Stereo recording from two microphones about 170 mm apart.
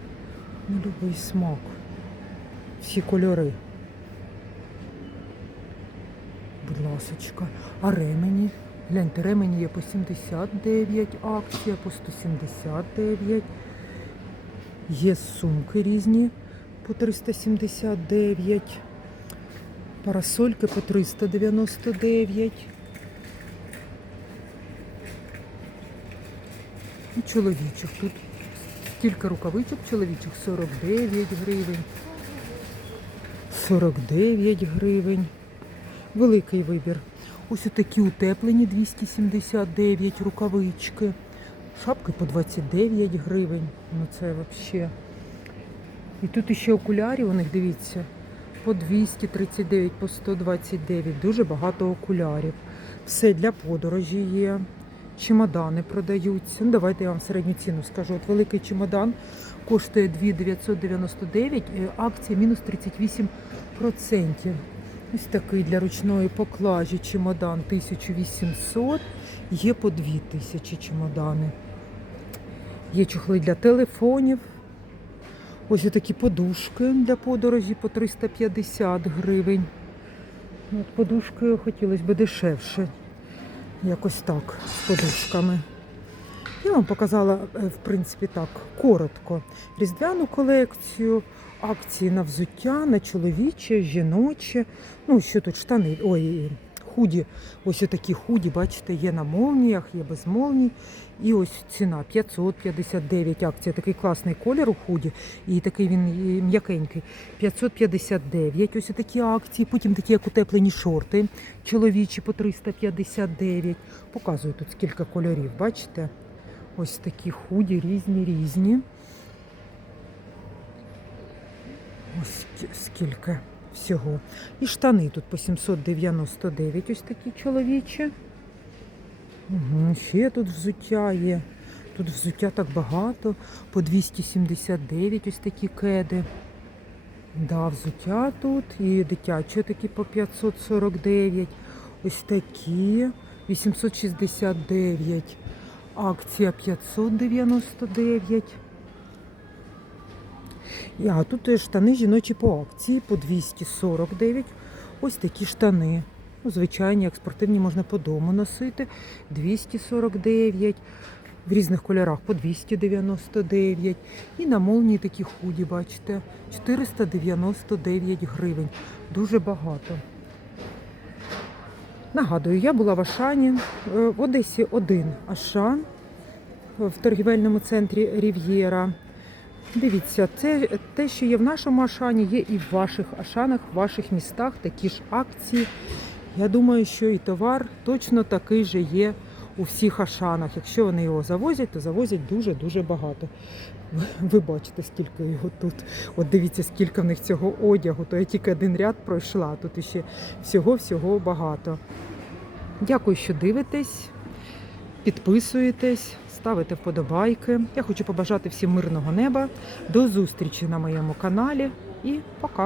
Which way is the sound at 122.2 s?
15° left (ahead or behind).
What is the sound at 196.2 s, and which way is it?
Speech, 15° left (ahead or behind).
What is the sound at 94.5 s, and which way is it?
Speech, 10° left (ahead or behind).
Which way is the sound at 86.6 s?
20° left (ahead or behind).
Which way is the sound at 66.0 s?
20° left (ahead or behind).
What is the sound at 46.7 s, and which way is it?
Speech, centre (ahead or behind).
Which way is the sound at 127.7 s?
50° left (ahead or behind).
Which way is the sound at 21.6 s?
45° left (ahead or behind).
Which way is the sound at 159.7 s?
5° right (ahead or behind).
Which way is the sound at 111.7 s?
10° left (ahead or behind).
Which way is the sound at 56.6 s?
15° left (ahead or behind).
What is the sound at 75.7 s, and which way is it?
Speech, 25° left (ahead or behind).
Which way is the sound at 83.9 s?
20° left (ahead or behind).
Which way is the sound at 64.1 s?
20° left (ahead or behind).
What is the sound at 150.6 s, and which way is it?
Speech, 10° left (ahead or behind).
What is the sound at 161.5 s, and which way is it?
A woman's voice, 15° left (ahead or behind).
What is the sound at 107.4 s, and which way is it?
Speech, centre (ahead or behind).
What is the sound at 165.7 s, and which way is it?
Speech, 5° left (ahead or behind).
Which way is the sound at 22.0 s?
30° left (ahead or behind).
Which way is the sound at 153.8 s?
10° left (ahead or behind).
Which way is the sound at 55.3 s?
5° left (ahead or behind).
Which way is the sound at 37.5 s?
15° left (ahead or behind).